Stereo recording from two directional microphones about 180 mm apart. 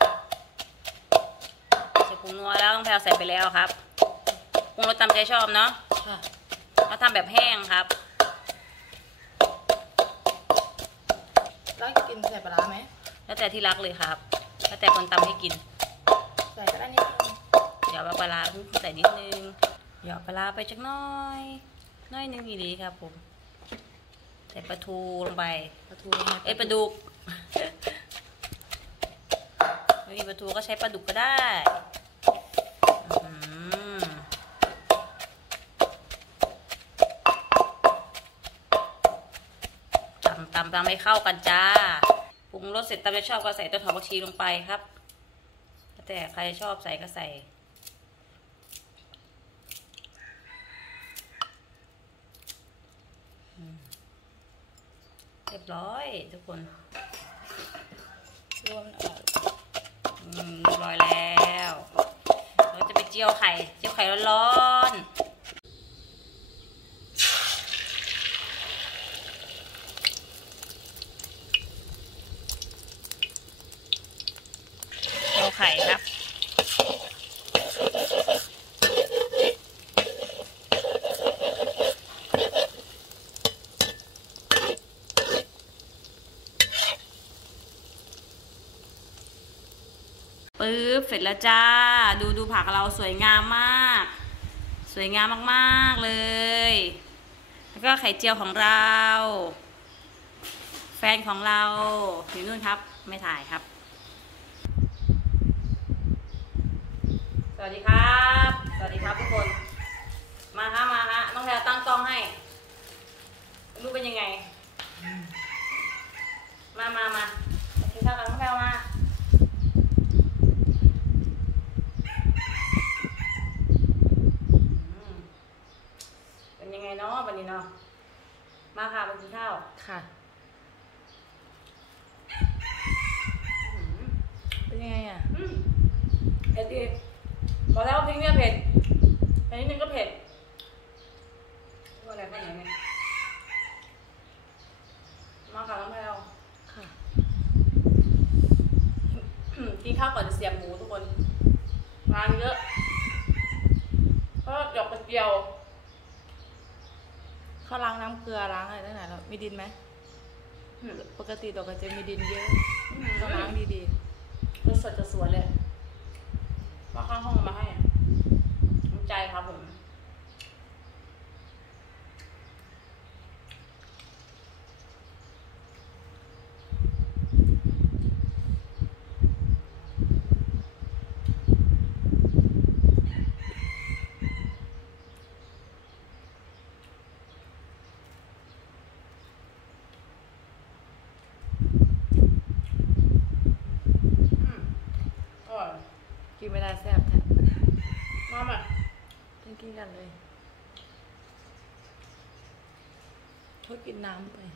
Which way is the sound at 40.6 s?
Centre (ahead or behind).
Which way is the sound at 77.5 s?
10° right (ahead or behind).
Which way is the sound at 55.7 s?
5° left (ahead or behind).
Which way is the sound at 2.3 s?
10° right (ahead or behind).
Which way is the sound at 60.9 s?
5° left (ahead or behind).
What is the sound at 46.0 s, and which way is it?
A woman's voice, 5° left (ahead or behind).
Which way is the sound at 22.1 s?
5° left (ahead or behind).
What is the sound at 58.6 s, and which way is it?
Cutlery, 30° right (ahead or behind).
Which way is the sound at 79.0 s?
Centre (ahead or behind).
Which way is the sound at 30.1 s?
Centre (ahead or behind).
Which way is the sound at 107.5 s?
5° right (ahead or behind).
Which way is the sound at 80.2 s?
10° right (ahead or behind).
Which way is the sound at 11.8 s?
20° right (ahead or behind).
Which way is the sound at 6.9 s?
Centre (ahead or behind).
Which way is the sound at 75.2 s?
Centre (ahead or behind).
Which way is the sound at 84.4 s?
5° right (ahead or behind).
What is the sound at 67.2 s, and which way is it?
Drip, 20° right (ahead or behind).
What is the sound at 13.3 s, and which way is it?
Speech, 5° left (ahead or behind).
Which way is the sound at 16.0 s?
20° right (ahead or behind).